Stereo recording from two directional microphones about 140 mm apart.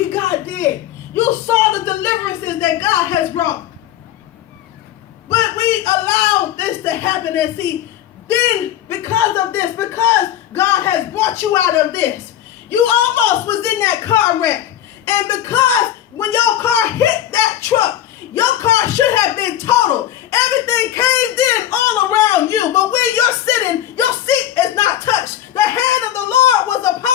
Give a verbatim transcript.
God did. You saw the deliverances that God has brought. But we allow this to happen, and see, then because of this, because God has brought you out of this, you almost was in that car wreck. And because when your car hit that truck, your car should have been totaled. Everything caved in all around you. But where you're sitting, your seat is not touched. The hand of the Lord was upon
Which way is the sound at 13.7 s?
20° left (ahead or behind).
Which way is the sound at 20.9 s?
20° left (ahead or behind).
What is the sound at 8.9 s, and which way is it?
Speech, 15° left (ahead or behind).